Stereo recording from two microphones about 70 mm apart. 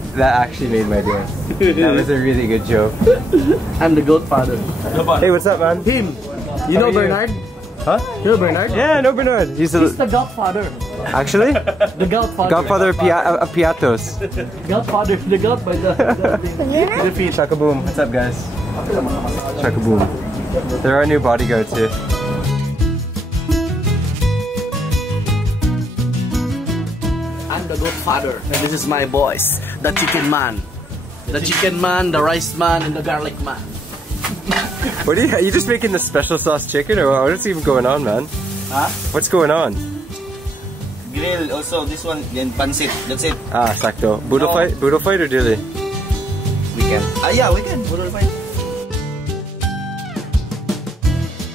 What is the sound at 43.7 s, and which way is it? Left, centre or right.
Speech, right.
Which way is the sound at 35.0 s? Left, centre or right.
Right.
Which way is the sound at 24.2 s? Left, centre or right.
Centre.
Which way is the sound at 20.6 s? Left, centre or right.
Centre.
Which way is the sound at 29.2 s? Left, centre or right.
Left.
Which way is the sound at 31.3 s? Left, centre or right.
Centre.